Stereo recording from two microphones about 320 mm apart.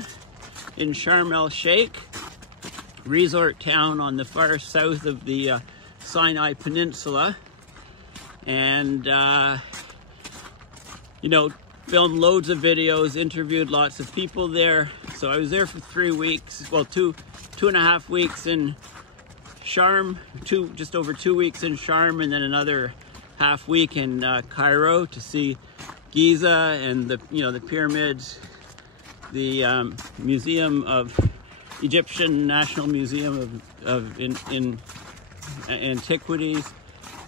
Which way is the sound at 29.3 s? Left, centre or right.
Centre.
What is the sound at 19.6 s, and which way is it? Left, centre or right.
Speech, centre.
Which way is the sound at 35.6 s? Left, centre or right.
Centre.